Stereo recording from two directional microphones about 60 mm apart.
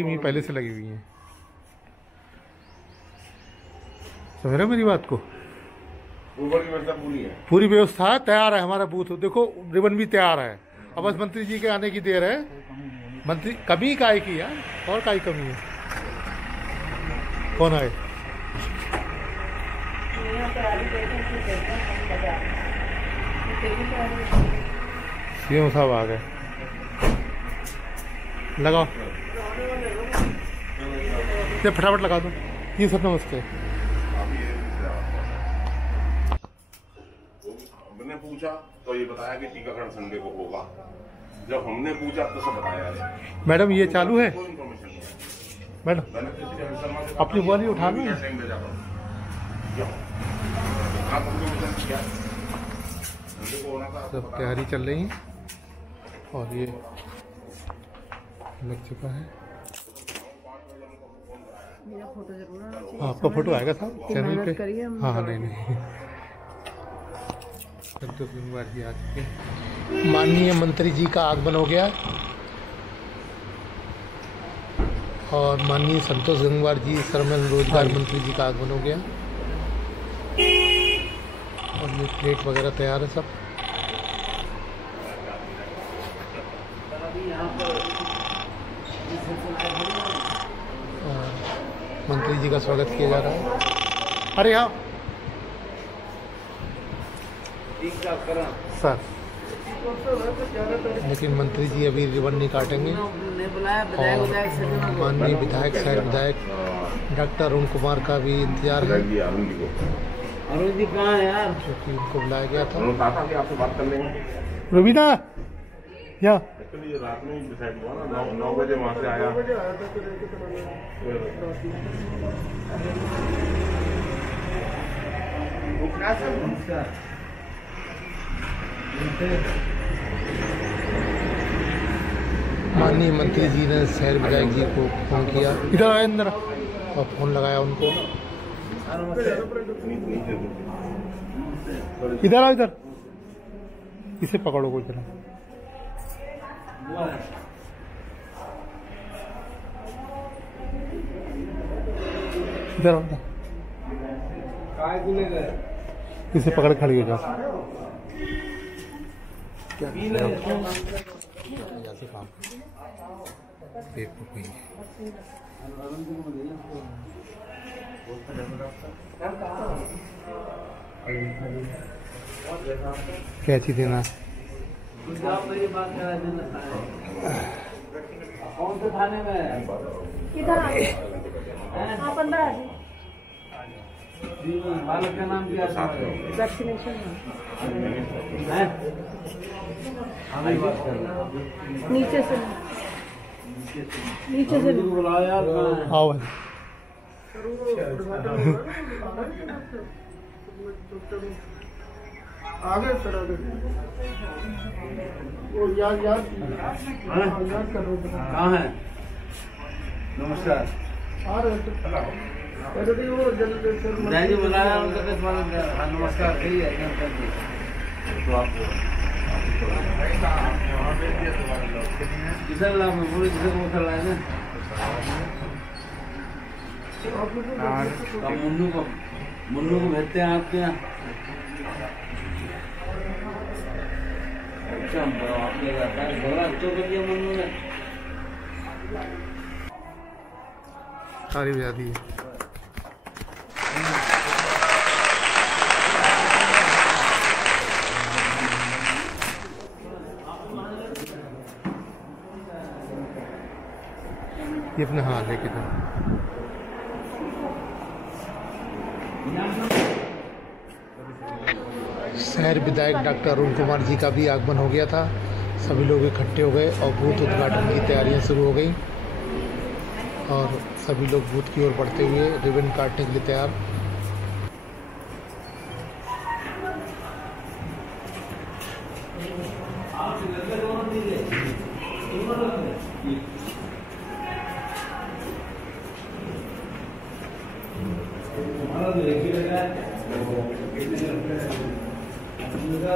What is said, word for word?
पहले से लगी हुई है। समझ रहे हो मेरी बात को? ऊपर की व्यवस्था पूरी है, पूरी व्यवस्था तैयार है। हमारा बूथ देखो, रिबन भी तैयार है। अब बस मंत्री जी के आने की देर है। मंत्री कमी काय की यार, और काय कमी है? कौन आए? सीएम साहब आ गए। लगाओ ये फटाफट लगा दो। जी सर नमस्ते। हमने पूछा तो ये बताया कि टीकाकरण संडे को होगा। जब हमने पूछा तो सब बताया। मैडम ये चालू है मैडम, अपनी बोली उठा लो। सब तैयारी चल रही है और ये लग चुका है। मेरा फोटो जरूर आना चाहिए। आपका फोटो आएगा साहब चैनल पे। हाँ हाँ नहीं नहीं तो सोमवार जी आ चुके। माननीय मंत्री जी का आगमन हो गया और माननीय संतोष गंगवार जी श्रम एवं रोजगार मंत्री जी का आगमन हो गया और ये प्लेट वगैरह तैयार है सब। मंत्री जी का स्वागत किया जा रहा है। अरे हाँ सर, लेकिन मंत्री जी अभी रिबन नहीं काटेंगे और माननीय विधायक सह विधायक डॉक्टर अरुण कुमार का भी इंतजार है क्योंकि उनको बुलाया गया था। रुबीना या रात में डिसाइड हुआ ना, नौ बजे वहाँ से आया। माननीय मंत्री जी ने शहर विधायक जी को फोन किया, इधर आए अंदर, और फोन लगाया उनको। इधर आओ, इधर इसे पकड़ो कोई तरह। इधर आओ, इसे पकड़ खड़ी हो जाओ। काम क्या चीज देना कौन से थाने में? किधर आप अंदर आ जाइए। बालक का नाम क्या है? वैक्सीनेशन है। नीचे से नीचे से बुलाओ यार। आओ आगे सर, आगे वो याद याद याद कर रहे। कहाँ है? नमस्कार। आ रहे जी बुलाया उनका। नमस्कार। सही है तो आपको किसान लाभ में पूरे किसान को उठा लाए ना मुन्नू को मुन्नू को भेजते हैं आपके यहाँ। अच्छा आपने जाता है बड़ा अच्छा कर दिया मुन्नू ने। सारी बजा दी है। ये अपने हाथ लेके था। शहर विधायक डॉक्टर अरुण कुमार जी का भी आगमन हो गया था। सभी लोग इकट्ठे हो गए और बूथ उद्घाटन की तैयारियां शुरू हो गई और सभी लोग बूथ की ओर बढ़ते हुए रिबन काटने के लिए तैयार। हमारा तो एक ही लगा है।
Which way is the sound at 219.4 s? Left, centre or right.
Centre.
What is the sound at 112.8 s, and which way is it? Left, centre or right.
A man's voice, centre.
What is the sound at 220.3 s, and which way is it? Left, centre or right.
Speech, centre.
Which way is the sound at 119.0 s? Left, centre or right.
Centre.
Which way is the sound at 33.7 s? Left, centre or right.
Centre.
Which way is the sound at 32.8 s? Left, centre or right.
Left.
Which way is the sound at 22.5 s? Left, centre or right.
Right.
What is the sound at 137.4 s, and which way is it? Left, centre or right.
A man's voice, left.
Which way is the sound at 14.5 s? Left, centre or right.
Centre.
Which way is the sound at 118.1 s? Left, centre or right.
Right.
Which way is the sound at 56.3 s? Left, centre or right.
Centre.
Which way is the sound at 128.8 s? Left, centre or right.
Centre.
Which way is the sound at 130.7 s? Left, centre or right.
Centre.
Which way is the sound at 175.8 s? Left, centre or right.
Right.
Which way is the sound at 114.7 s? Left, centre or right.
Left.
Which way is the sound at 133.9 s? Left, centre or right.
Left.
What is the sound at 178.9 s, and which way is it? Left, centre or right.
A man's voice, right.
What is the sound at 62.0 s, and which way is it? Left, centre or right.
Speech, centre.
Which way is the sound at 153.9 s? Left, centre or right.
Centre.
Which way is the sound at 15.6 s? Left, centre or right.
Centre.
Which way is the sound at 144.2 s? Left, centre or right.
Left.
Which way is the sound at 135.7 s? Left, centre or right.
Left.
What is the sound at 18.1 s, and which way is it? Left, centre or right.
Vehicle, centre.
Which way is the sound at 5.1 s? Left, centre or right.
Centre.